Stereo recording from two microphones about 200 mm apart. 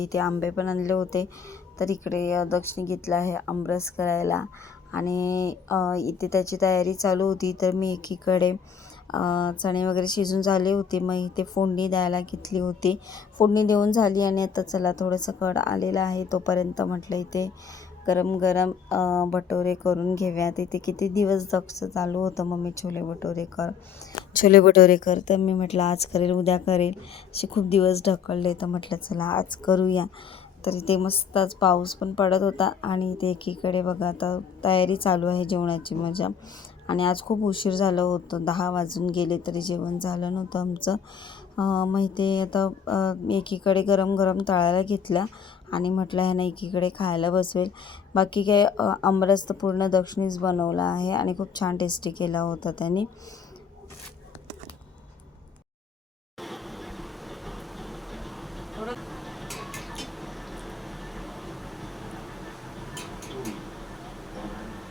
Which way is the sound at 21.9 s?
15° left (ahead or behind).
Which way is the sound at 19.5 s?
15° left (ahead or behind).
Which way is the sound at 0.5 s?
15° left (ahead or behind).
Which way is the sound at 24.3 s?
45° left (ahead or behind).